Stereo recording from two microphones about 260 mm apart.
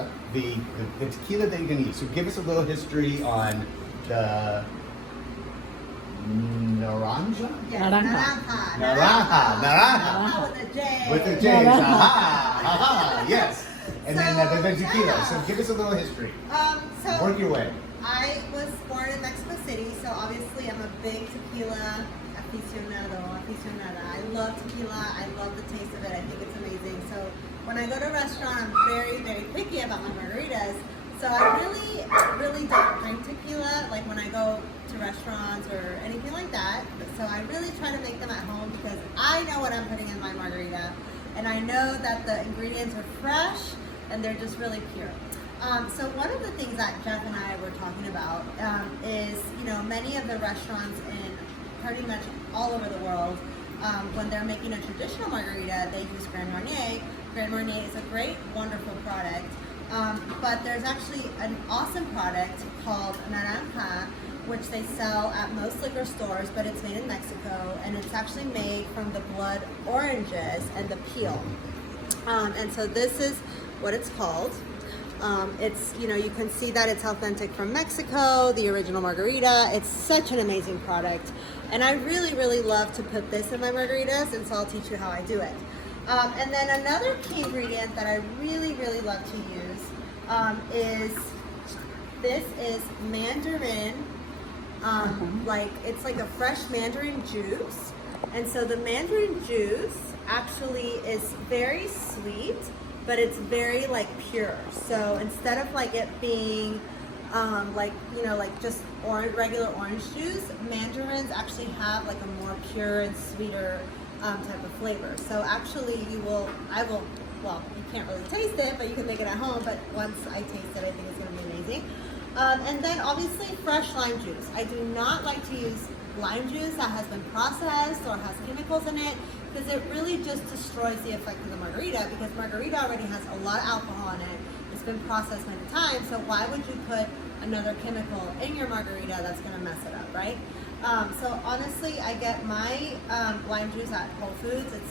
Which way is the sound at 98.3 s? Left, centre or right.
Centre.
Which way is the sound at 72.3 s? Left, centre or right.
Centre.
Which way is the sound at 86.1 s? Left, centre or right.
Centre.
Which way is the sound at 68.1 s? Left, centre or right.
Centre.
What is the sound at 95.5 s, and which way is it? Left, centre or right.
A woman's voice, centre.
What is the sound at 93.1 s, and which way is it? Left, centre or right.
A woman's voice, centre.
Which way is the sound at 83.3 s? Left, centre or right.
Centre.